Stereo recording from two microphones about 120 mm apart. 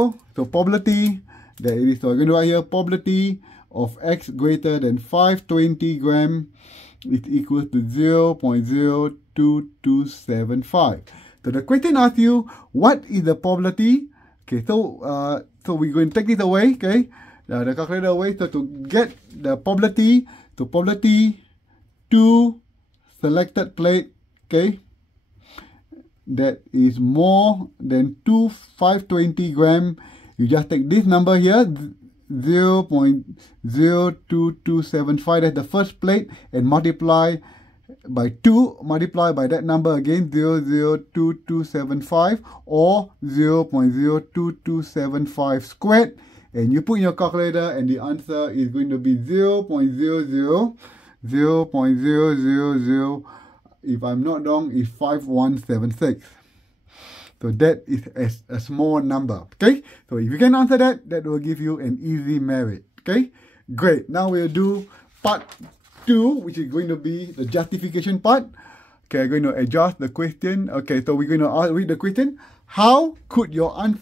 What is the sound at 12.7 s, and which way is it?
Speech, 30° left (ahead or behind).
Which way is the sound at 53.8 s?
65° right (ahead or behind).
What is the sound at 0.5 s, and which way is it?
Speech, 25° left (ahead or behind).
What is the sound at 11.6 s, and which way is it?
Speech, 5° left (ahead or behind).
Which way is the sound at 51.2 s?
5° right (ahead or behind).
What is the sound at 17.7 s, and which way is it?
Speech, 10° right (ahead or behind).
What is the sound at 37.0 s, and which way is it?
Speech, 35° left (ahead or behind).